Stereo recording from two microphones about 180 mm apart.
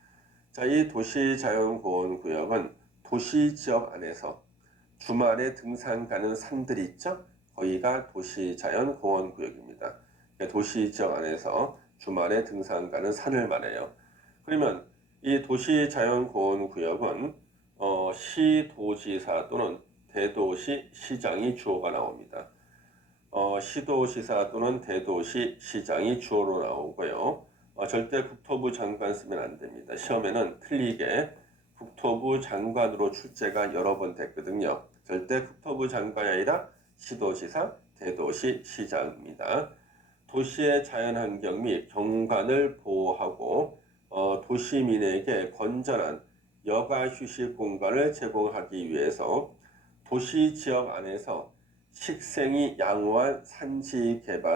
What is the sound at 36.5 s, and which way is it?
Speech, 40° right (ahead or behind).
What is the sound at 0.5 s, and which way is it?
Speech, 40° right (ahead or behind).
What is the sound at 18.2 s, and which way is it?
Speech, 40° right (ahead or behind).